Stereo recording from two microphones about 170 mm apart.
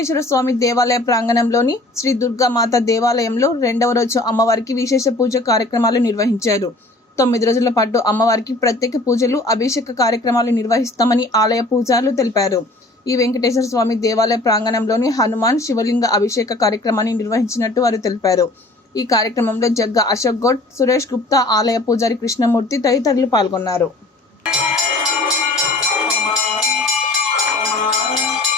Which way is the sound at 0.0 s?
15° left (ahead or behind).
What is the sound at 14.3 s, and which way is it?
A woman's voice, 20° left (ahead or behind).